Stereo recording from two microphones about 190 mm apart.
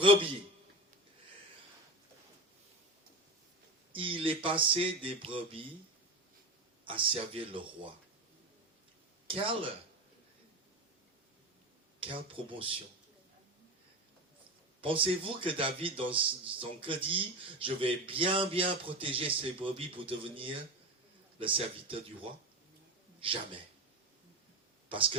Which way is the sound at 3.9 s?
30° right (ahead or behind).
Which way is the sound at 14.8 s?
30° right (ahead or behind).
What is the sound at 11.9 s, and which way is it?
Speech, 25° right (ahead or behind).